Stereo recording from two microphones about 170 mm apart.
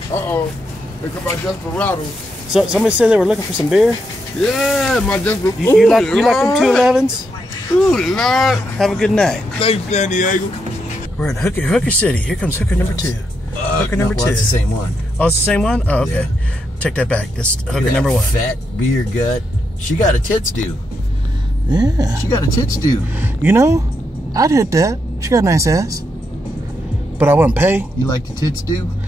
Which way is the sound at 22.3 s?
20° left (ahead or behind).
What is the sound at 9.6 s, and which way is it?
Speech, 35° left (ahead or behind).